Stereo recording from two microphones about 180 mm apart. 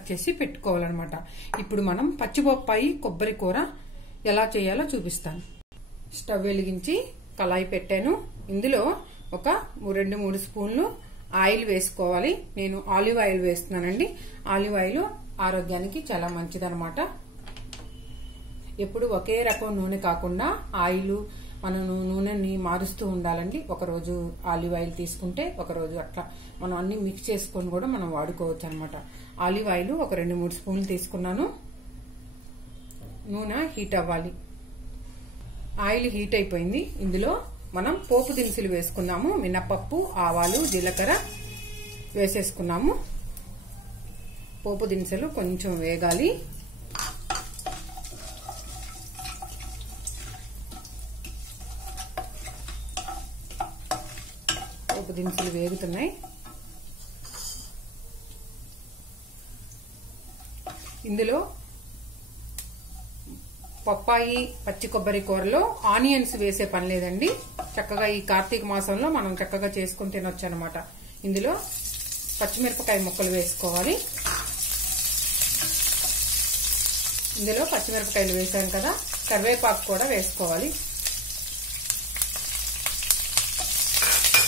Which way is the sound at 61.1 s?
45° right (ahead or behind).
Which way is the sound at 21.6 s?
30° right (ahead or behind).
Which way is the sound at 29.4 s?
40° right (ahead or behind).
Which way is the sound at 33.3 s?
40° right (ahead or behind).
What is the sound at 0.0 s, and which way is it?
Speech, 45° left (ahead or behind).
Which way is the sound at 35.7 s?
45° right (ahead or behind).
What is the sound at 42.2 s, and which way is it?
Speech, 45° right (ahead or behind).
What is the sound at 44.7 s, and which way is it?
Speech, 45° right (ahead or behind).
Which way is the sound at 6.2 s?
35° right (ahead or behind).